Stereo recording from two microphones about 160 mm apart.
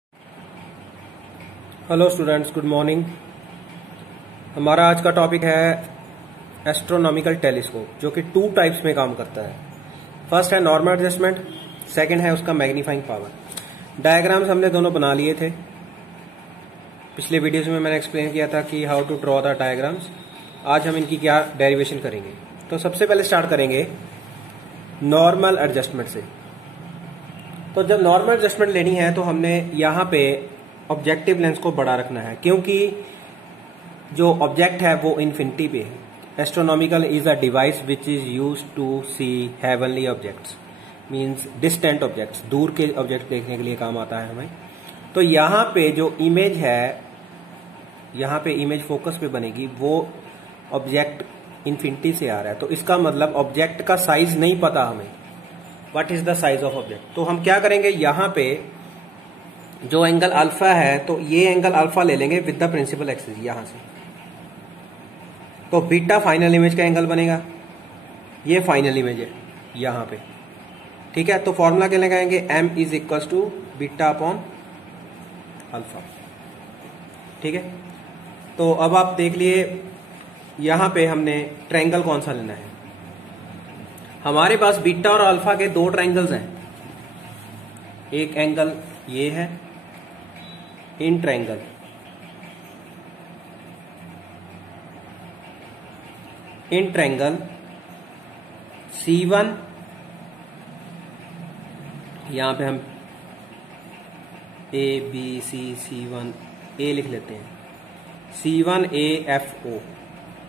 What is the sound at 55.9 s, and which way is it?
A man's voice, 5° right (ahead or behind).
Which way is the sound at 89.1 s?
Centre (ahead or behind).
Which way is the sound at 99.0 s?
5° right (ahead or behind).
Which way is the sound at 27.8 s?
25° right (ahead or behind).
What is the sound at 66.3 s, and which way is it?
Speech, 5° right (ahead or behind).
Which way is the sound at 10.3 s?
20° right (ahead or behind).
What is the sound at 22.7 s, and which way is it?
Speech, 10° right (ahead or behind).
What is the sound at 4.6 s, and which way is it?
A man's voice, 10° right (ahead or behind).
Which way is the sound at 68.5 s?
5° right (ahead or behind).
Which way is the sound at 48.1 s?
10° right (ahead or behind).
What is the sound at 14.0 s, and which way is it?
A man's voice, 15° right (ahead or behind).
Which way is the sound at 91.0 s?
Centre (ahead or behind).